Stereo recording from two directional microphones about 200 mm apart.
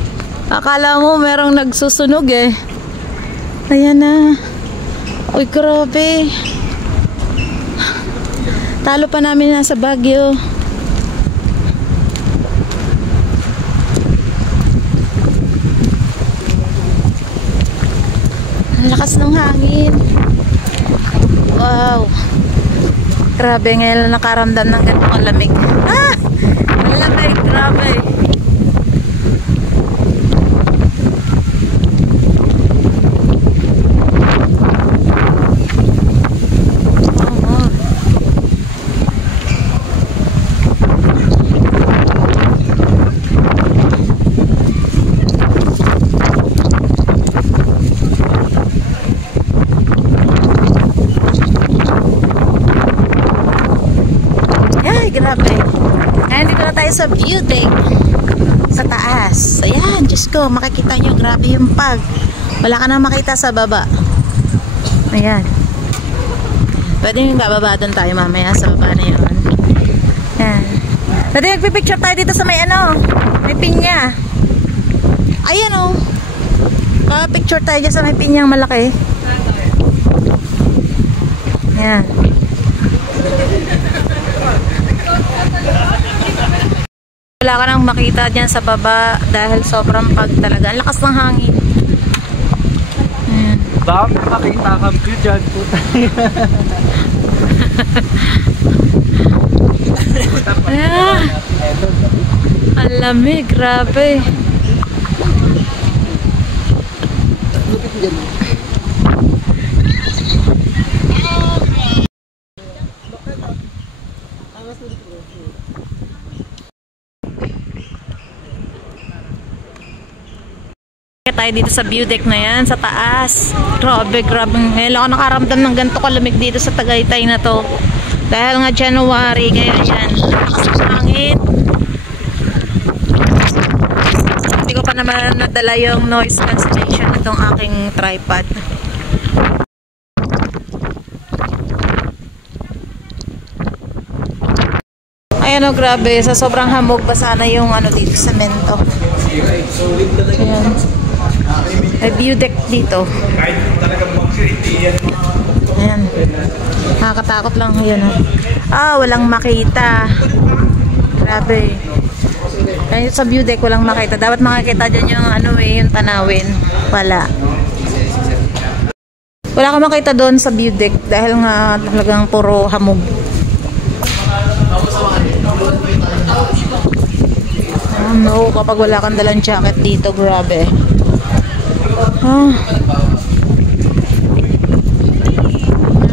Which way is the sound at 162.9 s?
15° left (ahead or behind).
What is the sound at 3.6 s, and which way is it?
Speech, 15° left (ahead or behind).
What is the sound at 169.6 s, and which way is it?
Speech, centre (ahead or behind).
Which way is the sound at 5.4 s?
20° left (ahead or behind).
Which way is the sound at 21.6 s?
20° left (ahead or behind).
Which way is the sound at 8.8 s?
25° left (ahead or behind).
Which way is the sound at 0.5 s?
15° left (ahead or behind).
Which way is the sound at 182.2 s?
10° left (ahead or behind).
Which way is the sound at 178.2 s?
15° left (ahead or behind).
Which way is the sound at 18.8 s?
20° left (ahead or behind).